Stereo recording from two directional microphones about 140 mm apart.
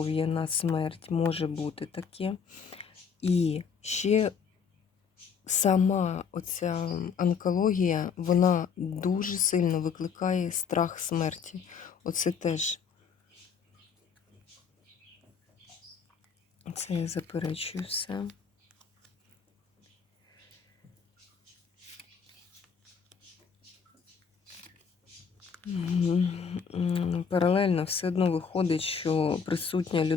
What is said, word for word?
на смерть, може бути таке. І ще сама оця онкологія, вона дуже сильно викликає страх смерті. Оце теж. Це я заперечую все. Паралельно все одно виходить, що присутня людина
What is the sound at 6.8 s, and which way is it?
Speech, 80° left.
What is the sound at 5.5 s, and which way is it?
A woman's voice, 55° left (ahead or behind).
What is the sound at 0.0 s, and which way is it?
Speech, 40° left (ahead or behind).